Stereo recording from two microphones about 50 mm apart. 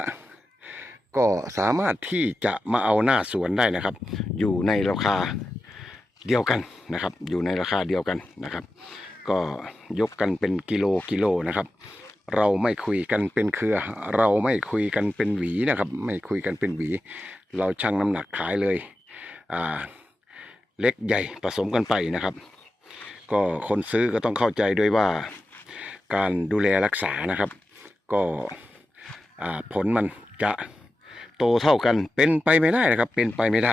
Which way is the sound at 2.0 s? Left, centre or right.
Right.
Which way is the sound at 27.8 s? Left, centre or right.
Right.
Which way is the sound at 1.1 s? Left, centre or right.
Right.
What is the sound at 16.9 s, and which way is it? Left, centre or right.
Speech, right.